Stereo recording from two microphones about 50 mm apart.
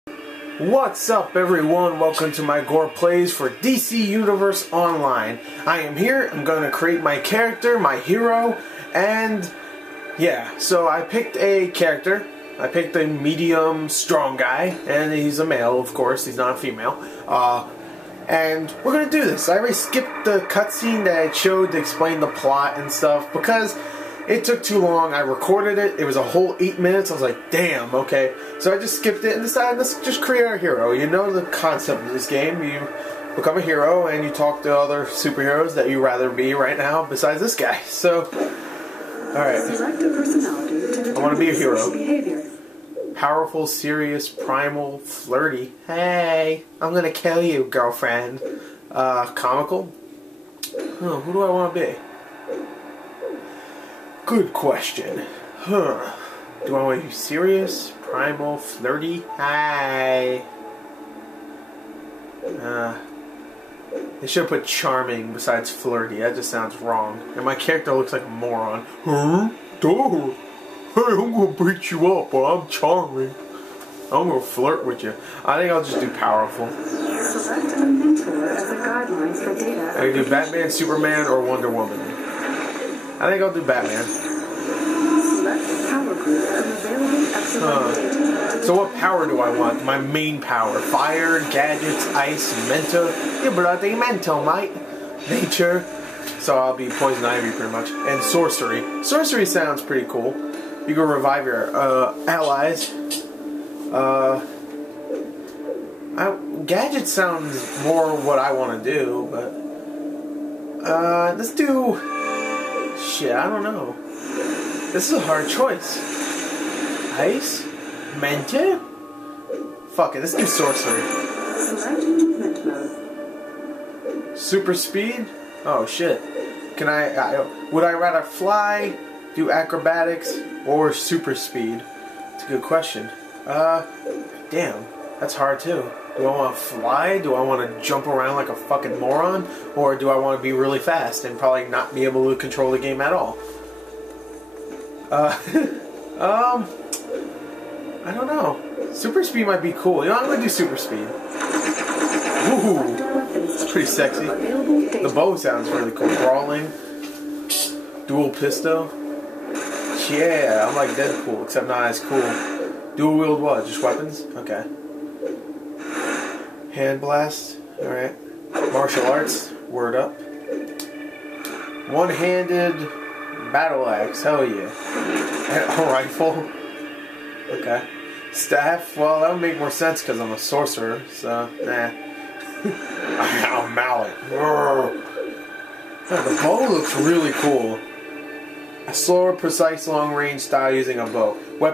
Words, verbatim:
What's up everyone, welcome to my Gore Plays for D C Universe Online. I am here, I'm going to create my character, my hero, and yeah, so I picked a character. I picked a medium strong guy, and he's a male of course, he's not a female. Uh, and we're going to do this. I already skipped the cutscene that I showed to explain the plot and stuff because it took too long. I recorded it. It was a whole eight minutes. I was like, damn, okay. So I just skipped it and decided, let's just create our hero. You know the concept of this game. You become a hero and you talk to other superheroes that you rather be right now besides this guy. So, alright. I want to be a hero. Powerful, serious, primal, flirty. Hey, I'm going to kill you, girlfriend. Uh, comical. Oh, who do I want to be? Good question. Huh. Do I want to be serious, primal, flirty? Hi. Uh, they should have put charming besides flirty. That just sounds wrong. And my character looks like a moron. Huh? Duh. Hey, I'm gonna beat you up, but I'm charming. I'm gonna flirt with you. I think I'll just do powerful. Select a mentor as a guidelines for data. I can do Batman, Superman, or Wonder Woman. I think I'll do Batman. Huh. So what power do I want? My main power. Fire, gadgets, ice, mental. Yeah, bloody mental, mate. Nature. So I'll be Poison Ivy pretty much. And sorcery. Sorcery sounds pretty cool. You can revive your uh, allies. Uh, I, gadgets sounds more what I want to do, but uh, let's do... Shit, I don't know. This is a hard choice. Ice? Mentor? Fuck it, let's do sorcery. Select movement mode. Super speed? Oh shit. Can I, I... Would I rather fly, do acrobatics, or super speed? That's a good question. Uh... Damn. That's hard too. Do I want to fly? Do I want to jump around like a fucking moron? Or do I want to be really fast and probably not be able to control the game at all? Uh, um, I don't know. Super speed might be cool. You know, I'm going to do super speed. Ooh, that's pretty sexy. The bow sounds really cool. Brawling. Dual pistol. Yeah, I'm like Deadpool, except not as cool. Dual wield what? Just weapons? Okay. Hand blast, alright. Martial arts, word up. One-handed battle axe, hell yeah. And a rifle, okay. Staff, well that would make more sense because I'm a sorcerer, so nah. A mallet. Oh, the bow looks really cool. A slower, precise, long-range style using a bow. Weapon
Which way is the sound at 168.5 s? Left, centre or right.
Centre.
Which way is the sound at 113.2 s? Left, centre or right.
Centre.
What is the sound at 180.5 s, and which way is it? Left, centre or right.
Speech, centre.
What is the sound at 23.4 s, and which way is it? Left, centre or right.
Speech, right.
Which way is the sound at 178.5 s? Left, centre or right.
Right.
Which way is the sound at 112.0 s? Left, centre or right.
Centre.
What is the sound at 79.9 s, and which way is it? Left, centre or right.
Speech, centre.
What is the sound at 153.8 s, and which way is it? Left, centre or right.
Speech, right.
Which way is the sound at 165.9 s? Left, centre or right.
Centre.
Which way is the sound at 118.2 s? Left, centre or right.
Centre.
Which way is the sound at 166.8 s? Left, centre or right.
Right.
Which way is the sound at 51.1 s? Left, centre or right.
Centre.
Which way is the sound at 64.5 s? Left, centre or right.
Right.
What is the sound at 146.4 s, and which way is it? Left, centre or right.
Speech, centre.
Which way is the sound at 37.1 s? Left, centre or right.
Right.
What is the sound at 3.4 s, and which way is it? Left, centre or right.
Speech, centre.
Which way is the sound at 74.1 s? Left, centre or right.
Right.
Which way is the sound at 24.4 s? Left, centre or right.
Centre.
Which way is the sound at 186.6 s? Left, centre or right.
Centre.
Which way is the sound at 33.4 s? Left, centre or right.
Right.